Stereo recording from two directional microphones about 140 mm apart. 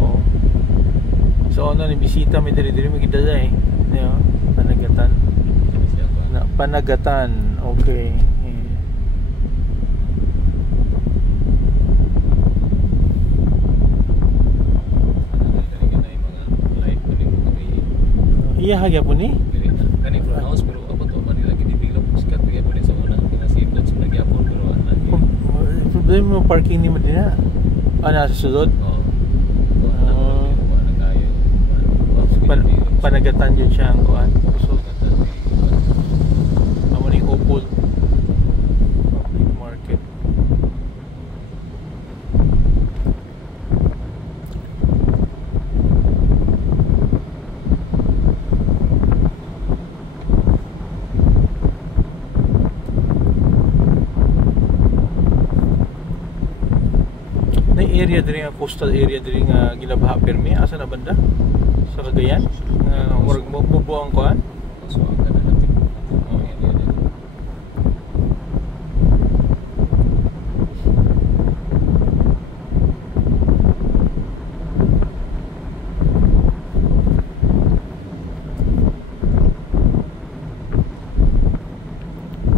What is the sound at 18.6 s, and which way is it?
Speech, 50° right (ahead or behind).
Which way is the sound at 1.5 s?
5° right (ahead or behind).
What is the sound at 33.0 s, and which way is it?
Speech, 5° right (ahead or behind).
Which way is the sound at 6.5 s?
25° right (ahead or behind).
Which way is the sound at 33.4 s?
20° right (ahead or behind).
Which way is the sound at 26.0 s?
35° right (ahead or behind).